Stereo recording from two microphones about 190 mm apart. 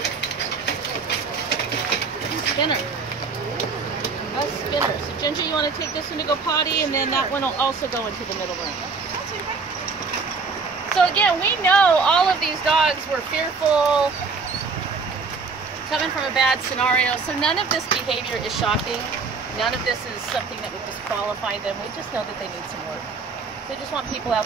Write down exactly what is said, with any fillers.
Spinner. A spinner. So Ginger, you want to take this one to go potty, and then that one will also go into the middle room. So again, we know all of these dogs were fearful, coming from a bad scenario. So none of this behavior is shocking. None of this is something that would disqualify them. We just know that they need some work. So I just want people out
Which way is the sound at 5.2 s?
20° left (ahead or behind).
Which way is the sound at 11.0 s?
5° left (ahead or behind).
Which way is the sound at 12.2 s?
Centre (ahead or behind).